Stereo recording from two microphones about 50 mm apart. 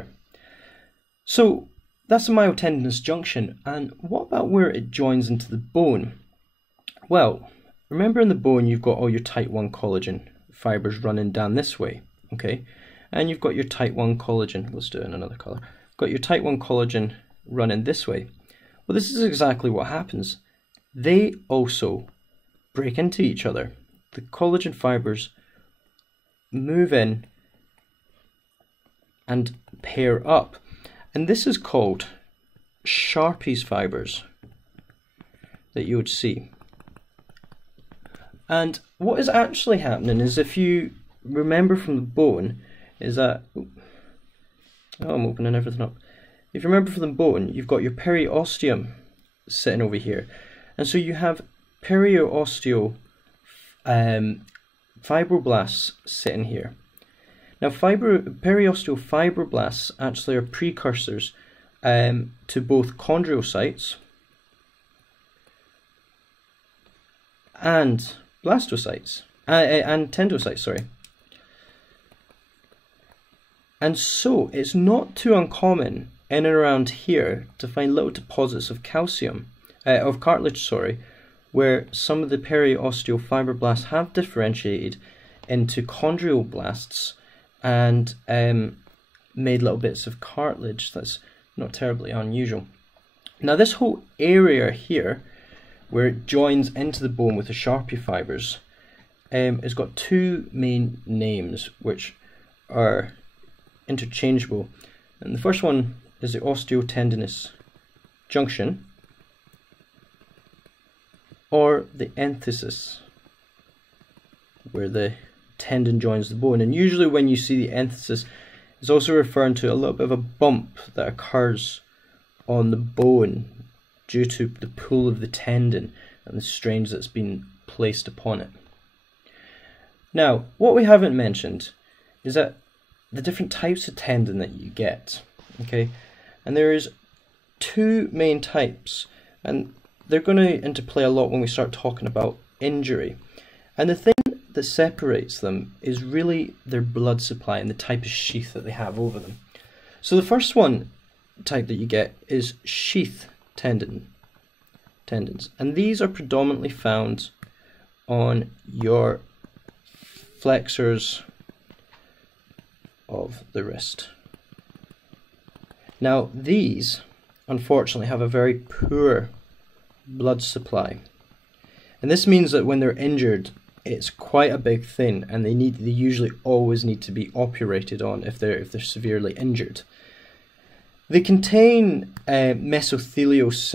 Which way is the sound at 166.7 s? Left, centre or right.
Centre.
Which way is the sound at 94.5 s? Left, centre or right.
Left.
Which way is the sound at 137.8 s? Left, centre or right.
Centre.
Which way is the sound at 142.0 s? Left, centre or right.
Centre.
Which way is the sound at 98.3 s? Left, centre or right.
Left.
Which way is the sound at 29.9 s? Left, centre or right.
Centre.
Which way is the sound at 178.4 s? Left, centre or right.
Centre.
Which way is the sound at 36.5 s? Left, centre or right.
Right.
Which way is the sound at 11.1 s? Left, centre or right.
Centre.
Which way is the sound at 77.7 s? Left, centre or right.
Centre.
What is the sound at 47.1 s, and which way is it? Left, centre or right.
Speech, left.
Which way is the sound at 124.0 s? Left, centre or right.
Centre.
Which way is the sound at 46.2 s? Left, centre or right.
Left.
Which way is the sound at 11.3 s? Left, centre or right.
Left.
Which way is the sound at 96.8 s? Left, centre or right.
Centre.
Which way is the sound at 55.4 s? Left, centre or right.
Left.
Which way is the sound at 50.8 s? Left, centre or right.
Left.